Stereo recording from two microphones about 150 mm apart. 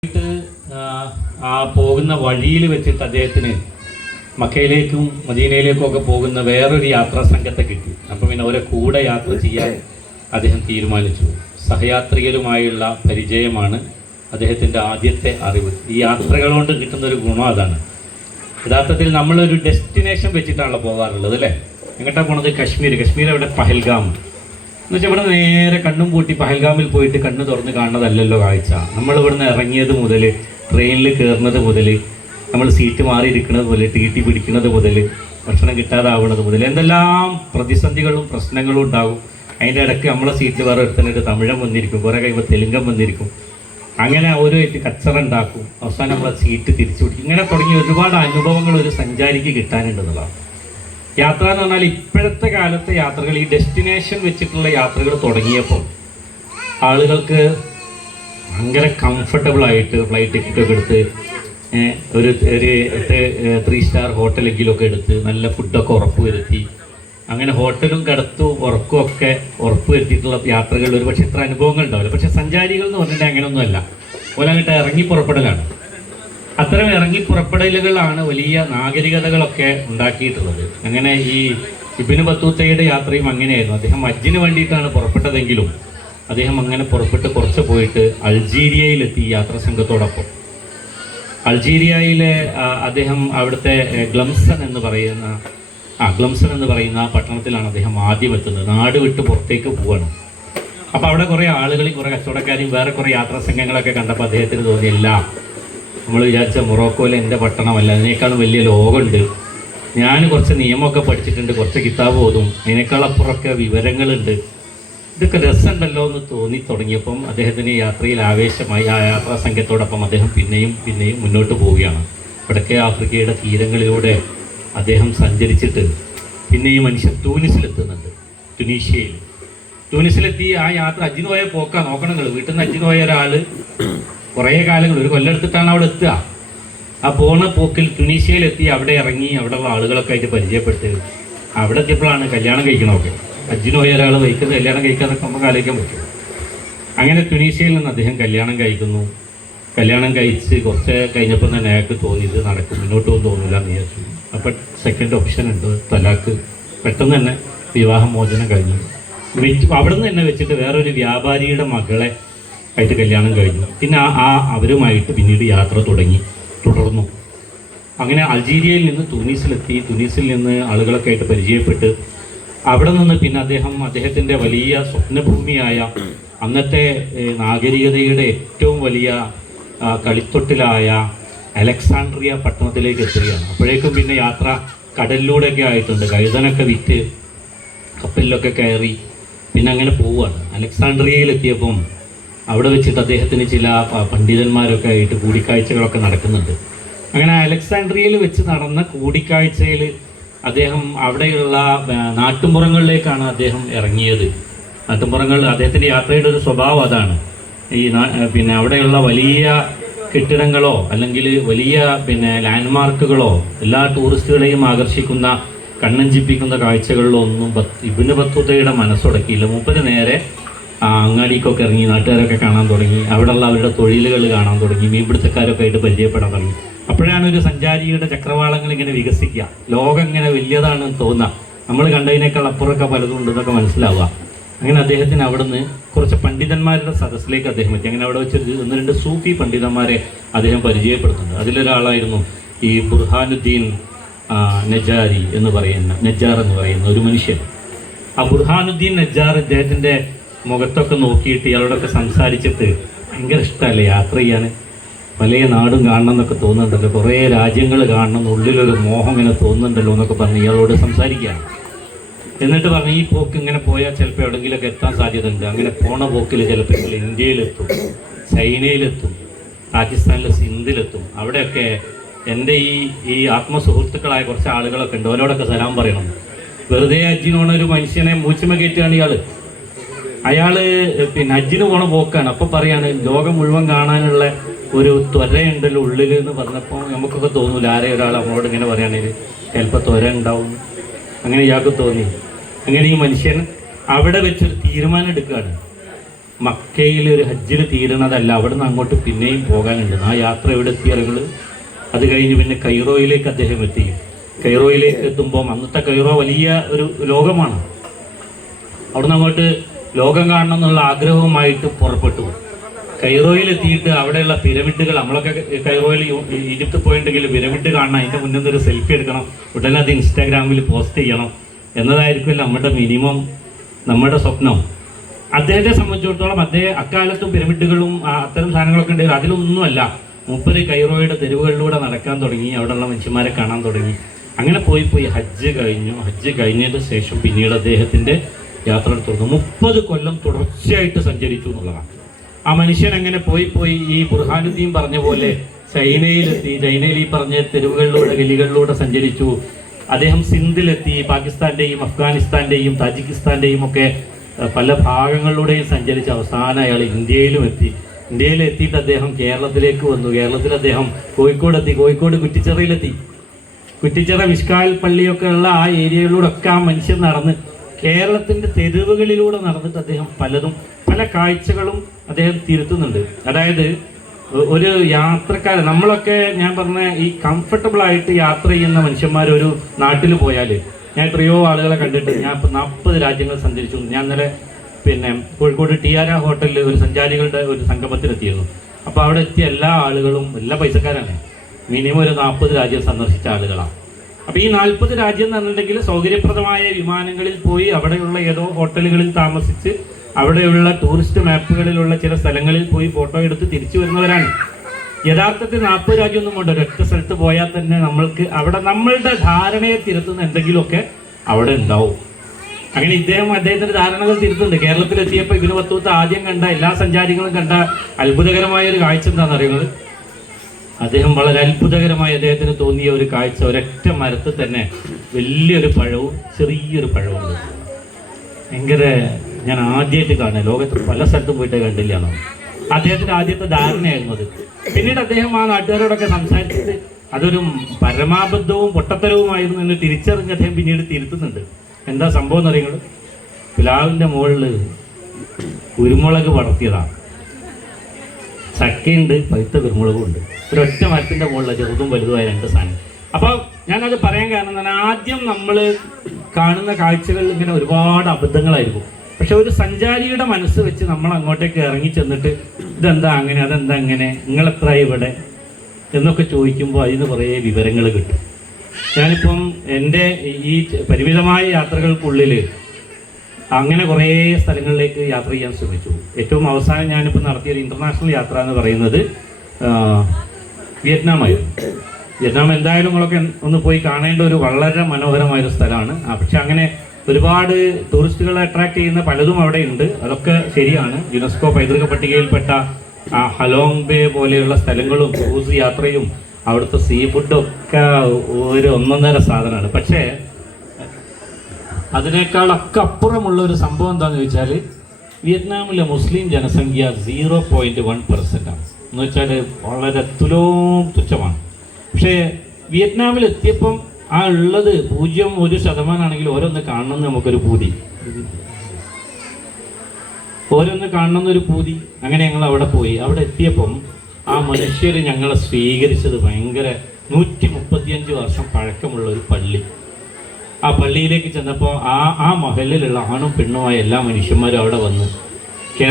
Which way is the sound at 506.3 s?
5° right (ahead or behind).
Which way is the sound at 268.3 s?
20° right (ahead or behind).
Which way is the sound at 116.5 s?
15° right (ahead or behind).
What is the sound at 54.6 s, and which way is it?
Speech, 15° right (ahead or behind).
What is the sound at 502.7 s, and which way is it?
Speech, 35° right (ahead or behind).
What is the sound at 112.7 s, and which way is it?
A man's voice, 15° right (ahead or behind).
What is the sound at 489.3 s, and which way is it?
A man's voice, 15° right (ahead or behind).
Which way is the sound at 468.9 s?
15° right (ahead or behind).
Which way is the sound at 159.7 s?
15° right (ahead or behind).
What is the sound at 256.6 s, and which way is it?
A man's voice, 20° right (ahead or behind).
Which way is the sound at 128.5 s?
15° right (ahead or behind).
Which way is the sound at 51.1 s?
20° right (ahead or behind).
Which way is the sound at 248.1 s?
15° right (ahead or behind).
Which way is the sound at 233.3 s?
20° right (ahead or behind).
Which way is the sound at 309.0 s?
20° right (ahead or behind).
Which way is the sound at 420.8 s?
15° right (ahead or behind).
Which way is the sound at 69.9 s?
15° right (ahead or behind).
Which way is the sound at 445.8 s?
15° right (ahead or behind).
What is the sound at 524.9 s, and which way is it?
A man's voice, 5° right (ahead or behind).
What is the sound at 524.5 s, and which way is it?
A man's voice, 10° left (ahead or behind).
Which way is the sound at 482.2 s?
15° right (ahead or behind).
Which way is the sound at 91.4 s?
15° right (ahead or behind).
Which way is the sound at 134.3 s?
15° right (ahead or behind).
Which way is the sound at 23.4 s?
20° right (ahead or behind).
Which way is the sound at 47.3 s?
20° right (ahead or behind).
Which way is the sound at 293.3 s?
15° right (ahead or behind).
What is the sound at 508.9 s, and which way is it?
A man's voice, 10° right (ahead or behind).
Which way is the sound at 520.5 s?
10° right (ahead or behind).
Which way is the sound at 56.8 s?
15° right (ahead or behind).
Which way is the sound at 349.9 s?
20° right (ahead or behind).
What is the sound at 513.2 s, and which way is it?
A man's voice, 10° right (ahead or behind).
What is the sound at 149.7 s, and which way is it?
A man's voice, 15° right (ahead or behind).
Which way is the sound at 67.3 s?
10° right (ahead or behind).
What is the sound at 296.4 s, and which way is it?
A man's voice, 20° right (ahead or behind).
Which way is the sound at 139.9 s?
15° right (ahead or behind).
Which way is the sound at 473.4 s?
10° right (ahead or behind).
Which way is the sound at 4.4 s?
25° right (ahead or behind).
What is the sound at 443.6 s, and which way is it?
A man's voice, 15° right (ahead or behind).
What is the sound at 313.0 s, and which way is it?
A man's voice, 15° right (ahead or behind).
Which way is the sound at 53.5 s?
25° right (ahead or behind).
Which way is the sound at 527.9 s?
10° right (ahead or behind).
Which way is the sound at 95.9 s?
15° right (ahead or behind).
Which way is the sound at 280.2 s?
20° right (ahead or behind).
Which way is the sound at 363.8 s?
15° right (ahead or behind).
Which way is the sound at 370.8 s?
15° right (ahead or behind).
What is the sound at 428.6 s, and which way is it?
A man's voice, 10° right (ahead or behind).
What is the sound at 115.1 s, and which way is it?
A man's voice, 15° right (ahead or behind).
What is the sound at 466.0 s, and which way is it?
A man's voice, 15° right (ahead or behind).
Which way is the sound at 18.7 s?
25° right (ahead or behind).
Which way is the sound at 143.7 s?
15° right (ahead or behind).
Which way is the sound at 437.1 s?
15° right (ahead or behind).